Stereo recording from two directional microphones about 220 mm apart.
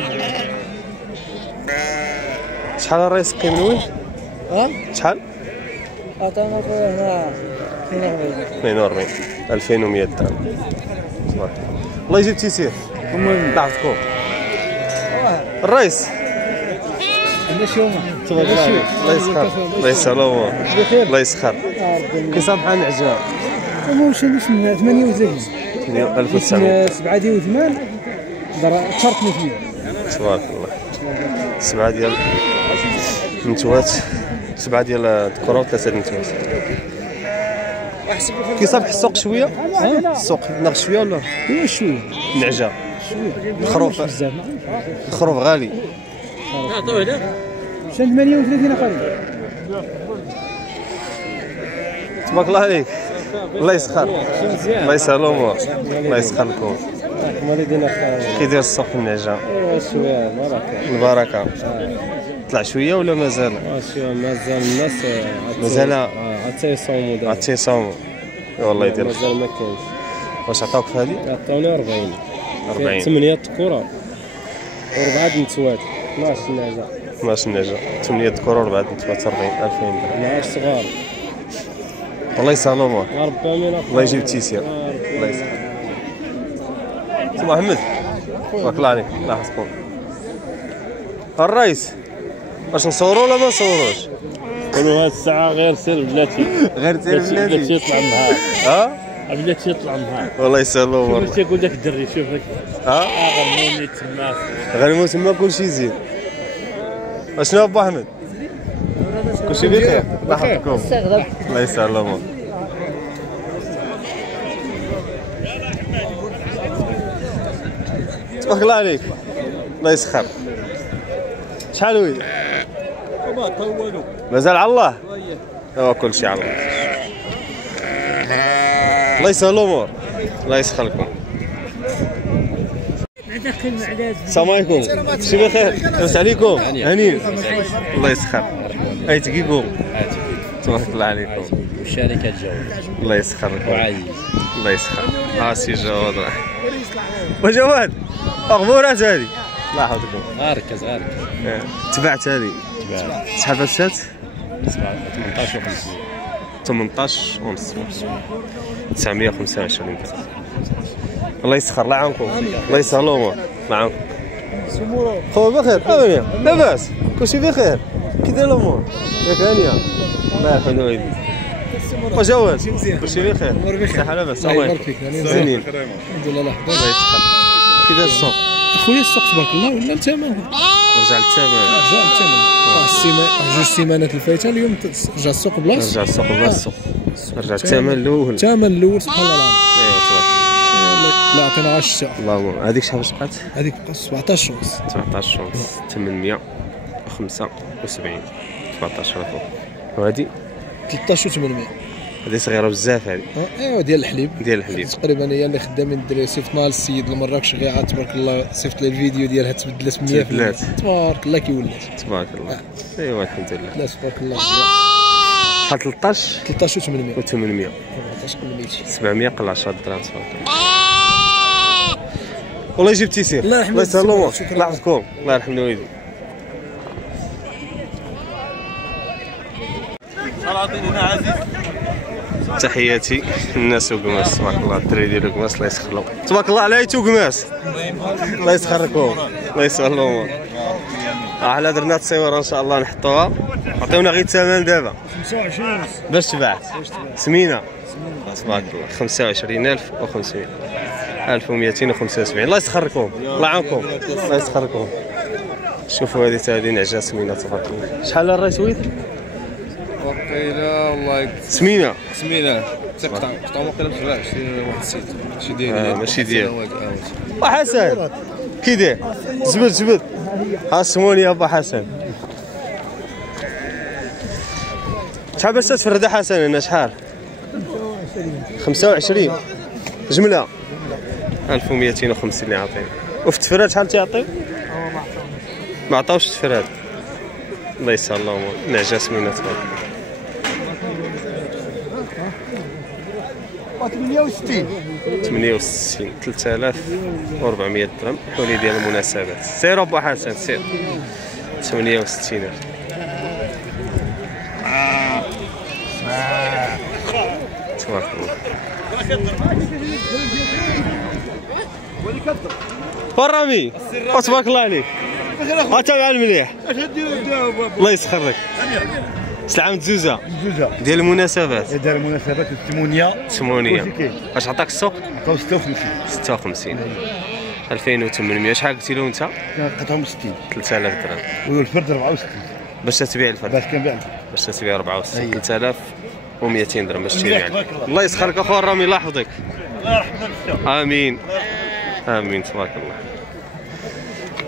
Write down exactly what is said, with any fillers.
شحال الرئيس قيم الوين؟ ها؟ شحال؟ عطانا خويا هنا اثنين وأربعين ألفين ومية درهم. تبارك الله. الله يجيب تيسير. ضعفتكم. الرئيس. تبارك الله. الله يسخر. الله يسهلو. الله يسخر. كيصابحها العجله. واش اسمها ثمانية وثلاثين. ألف وتسعمية. سبعة ديال وثمان. شرطني فيه. تبارك الله. سبعة ديال نتوات. سبعة ديال الكرة وثلاثة ديال النتوات. كيصابح السوق شويه؟ السوق ناقص شويه ولا؟ هو شويه. النعجه. شويه. الخروف بزاف. الخروف غالي. عطوه له. شحال ثمانية وثلاثين اقل. تبارك الله عليك. الله يسخر. الله يسهل الامور. الله يسخر لكم. كيدير السوق النعجه؟ شويه البركه. البركه. طلع شويه ولا مازال؟ شويه مازال الناس مازال غتيصوموا دابا غتيصوموا والله يدير مازال ما كاينش. واش عطاوك في هذه؟ عطاوني أربعين أربعين ثمانية الكره وربعه النتوات اثناش النعجه اثناش النعجه ثمانية الكره وربعه النتوات أربعين ألفين درهم. مع صغار والله يسهل الامور. ربي امين الله يجيب التيسير. الله يسهل. سي محمد تبارك الله عليك. الله يحفظكم. الرئيس واش نصوروا ولا ما نصوروش؟ قولوا هاد الساعة غير سير بلاتي غير سير بلاتي بلاتي يطلع معاك. ها؟ بلاتي يطلع معاك. والله يسهل الامور. كلشي تيقول داك الدري شوف هاك. ها؟ غنموني تما غنموني تما كلشي زين. اشنو با احمد؟ كلشي بخير؟ الله يحفظكم. الله يسهل الامور. تبارك الله عليك. الله يسخر. شحال وين؟ ما طولوا مازال على الله؟ ايوا كلشي على الله. الله يسهل الامور. الله يسخر لكم. السلام عليكم. شي بخير؟ لاباس عليكم؟ هانيين. الله يسخر. اي تقيكم. تبارك الله عليكم. والشركه تجاوب. الله يسخر لكم. وعايز. الله يسخر. ها سي جواد راه. وجواد اخبارات هذه؟ الله يحفظكم. غاركز غاركز. تبعت هذه؟ تبعت. شحال فاشات؟ ثمنطاش وخمسمية. ثمنطاش ونص. تسعمية وخمسة وعشرين درهم. الله يسخر. الله يعاونكم. الله يسهل الامور. الله يعاونكم. خويا بخير؟ اه لاباس؟ كلشي بخير؟ كي داير الامور؟ ياك هانيه؟ الله يرحم والديك. وجواد؟ كلشي بخير؟ صحة لاباس؟ الله يبارك فيك. زينين. الحمد لله لحظه الله يسخر. كي السوق خويا؟ السوق تبارك الله ولا الثمن رجع للثمن رجع للثمن السيمانه جوج سيمانات الفايته اليوم رجع السوق بلاصه رجع السوق بلاصه رجع الثمن الاول الثمن الاول سبحان الله العظيم. ايوا تبارك لا عطينا الشتاء اللهم. هذيك شحال بقات؟ هذيك بقات سبعطاش ونص سبعطاش ونص ثمانمية وخمسة وسبعين سبعطاش الف. وهذه ثلاثطاش وثمانمية. هذه صغيره بزاف هذه. ايوا ديال الحليب ديال الحليب تقريبا هي اللي خدامين الدراري. صيفطناها للسيد المراكش غير عاد تبارك الله صيفط لي الفيديو ديالها تبدلت مية في المية تبارك الله كي ولات تبارك الله. ايوا الحمد لله لا تبارك الله. شحال ثلاثطاش ثلاثطاش وثمانمية وثمانمية أربعطاش قلبيتي سبعمية قل عشرة دراهم تبارك الله. والله يجيب تيسير الله يحفظك الله يسهل الامور الله يحفظكم الله يرحم الوالدين. تحياتي للناس وقماس تبارك الله. الدراري ديال قماس الله يسخرلهم تبارك الله على عيتو قماس الله يسخركم الله يسهل الامور. على درنا التصويره ان شاء الله نحطوها. عطيونا غير الثمن دابا خمسة وعشرين باش تباعت سمينه تبارك الله. خمسة وعشرين ألف وخمسمية ألف ومئتين وخمسة وسبعين الله يسخركم الله يعاونكم الله يسخركم. شوفوا هذه تاع هذه نعجه سمينه تبارك الله. شحال الراي سويت؟ وقيله والله سمينه سمينه تقطع قطع وقيله ب سبعة وعشرين واحد السيد ماشي ديالي ماشي ديالي. وحسن كي داير؟ جبد جبد ها سموني يا با حسن. شحال باش تفرد حسن هنا؟ شحال؟ خمسة وعشرين جمله ألف ومئتين وخمسين اللي عاطينا. وفي التفراد شحال تيعطي؟ ما عطاوش التفراد الله يسهل الامور. نعجه سمينه تبارك ثمانية وستين ثمانية وستين ثلاثة آلاف وأربعمية درهم حولي ديال المناسبات. سير ابو حسن سير. ثمانية وستين ألف. تبارك الله. فرامي تبارك الله عليك تابع المليح الله يسخر لك. سلعه متزوزه ديال المناسبات ديال المناسبات ثمانية ثمانية. اش عطاك السوق؟ عطاو ستة وخمسين ستة وخمسين ألفين وثمانمية. شحال قلتي له انت؟ قطعهم ستين ثلاثة آلاف درهم. والفرد أربعة وستين باش تبيع الفرد باش كنبيع باش تبيع أربعة وستين ثلاثة آلاف ومئتين درهم باش تبيع. الله يسخرك اخويا رامي الله يحفظك الله يرحمك امين امين تبارك الله.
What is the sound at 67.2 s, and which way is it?
Speech, centre (ahead or behind).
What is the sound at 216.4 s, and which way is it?
Speech, 45° left (ahead or behind).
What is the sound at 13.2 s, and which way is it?
Speech, 40° right (ahead or behind).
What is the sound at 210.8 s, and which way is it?
Speech, 50° left (ahead or behind).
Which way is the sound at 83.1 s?
30° right (ahead or behind).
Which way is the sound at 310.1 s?
65° left (ahead or behind).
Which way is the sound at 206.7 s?
50° left (ahead or behind).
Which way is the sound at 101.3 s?
40° right (ahead or behind).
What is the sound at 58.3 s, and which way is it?
Speech, 5° right (ahead or behind).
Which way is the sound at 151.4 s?
15° left (ahead or behind).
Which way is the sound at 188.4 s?
45° left (ahead or behind).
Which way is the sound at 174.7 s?
50° left (ahead or behind).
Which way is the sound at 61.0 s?
5° right (ahead or behind).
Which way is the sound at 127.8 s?
50° left (ahead or behind).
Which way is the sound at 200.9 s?
45° left (ahead or behind).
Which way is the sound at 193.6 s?
45° left (ahead or behind).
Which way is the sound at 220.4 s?
5° left (ahead or behind).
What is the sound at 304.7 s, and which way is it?
Sheep, 20° left (ahead or behind).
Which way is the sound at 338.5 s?
Centre (ahead or behind).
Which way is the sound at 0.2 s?
15° left (ahead or behind).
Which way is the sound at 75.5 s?
45° right (ahead or behind).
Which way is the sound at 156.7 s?
20° left (ahead or behind).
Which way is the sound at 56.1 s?
5° right (ahead or behind).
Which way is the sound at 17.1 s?
45° right (ahead or behind).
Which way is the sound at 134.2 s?
35° left (ahead or behind).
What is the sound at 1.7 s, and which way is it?
Sheep, 45° left (ahead or behind).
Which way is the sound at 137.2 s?
35° left (ahead or behind).